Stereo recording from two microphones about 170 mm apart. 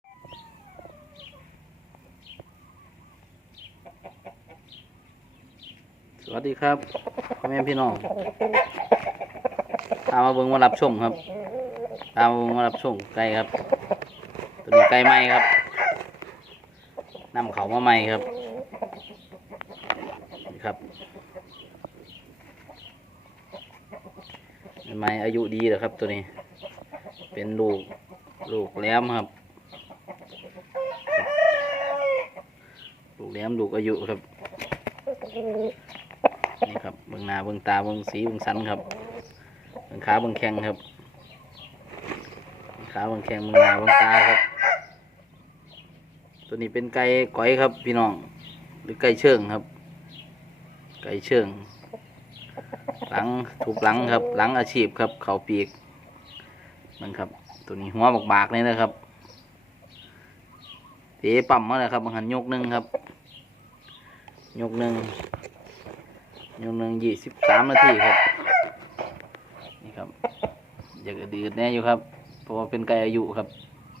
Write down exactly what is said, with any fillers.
สวัสดีครับพ่อแม่พี่น้องตามมาเบิ่งมารับชมครับตามมาเบิ่งมารับชมไก่ครับตัวนี้ไก่ไหมครับนำเขามาไหมครับนี่ครับไหมอายุดีเหรอครับตัวนี้เป็นลูกลูกแหลมครับลูกแหลมลูกอายุครับนี่ครับเบื้องหน้าเบื้องตาเบื้องสีเบื้องสันครับเบื้องขาเบื้องแข้งครับขาเบื้องแข้งเบื้องหน้าเบื้องตาครับตัวนี้เป็นไก่ก้อยครับพี่น้องหรือไก่เชิงครับไก่เชิงหลังถูกหลังครับหลังอาชีพครับเขาปีกมันครับตัวนี้หัวบากๆนี่นะครับเตะปั่มมาเลยครับบางหันยกหนึ่งครับยกหนึ่งยกหนึ่งยี่สิบสามนาทีครับนี่ครับอยากดื้อแน่อยู่ครับเพราะว่าเป็นไก่อายุครับ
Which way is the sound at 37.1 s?
Centre (ahead or behind).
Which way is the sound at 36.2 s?
5° left (ahead or behind).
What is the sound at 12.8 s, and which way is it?
Speech, centre (ahead or behind).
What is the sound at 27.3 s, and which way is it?
Speech, centre (ahead or behind).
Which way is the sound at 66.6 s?
5° right (ahead or behind).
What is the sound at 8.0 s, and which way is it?
Speech, 5° left (ahead or behind).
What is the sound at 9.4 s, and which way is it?
Chicken, 15° right (ahead or behind).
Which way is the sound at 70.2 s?
15° left (ahead or behind).